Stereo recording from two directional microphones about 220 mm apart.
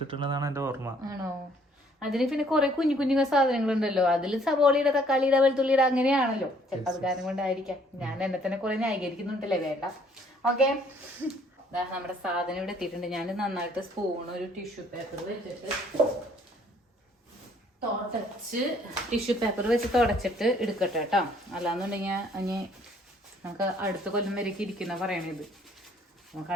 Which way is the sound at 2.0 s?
Centre (ahead or behind).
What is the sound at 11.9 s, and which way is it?
A woman's voice, 5° right (ahead or behind).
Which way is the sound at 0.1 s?
20° right (ahead or behind).